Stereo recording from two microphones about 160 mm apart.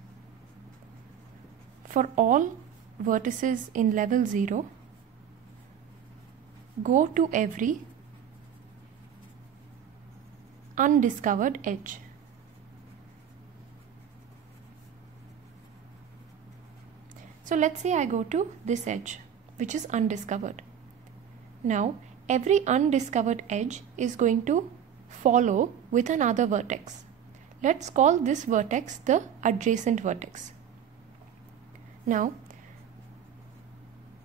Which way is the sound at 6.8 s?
50° right (ahead or behind).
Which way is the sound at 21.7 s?
45° right (ahead or behind).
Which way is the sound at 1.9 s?
55° right (ahead or behind).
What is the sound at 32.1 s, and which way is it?
A woman's voice, 55° right (ahead or behind).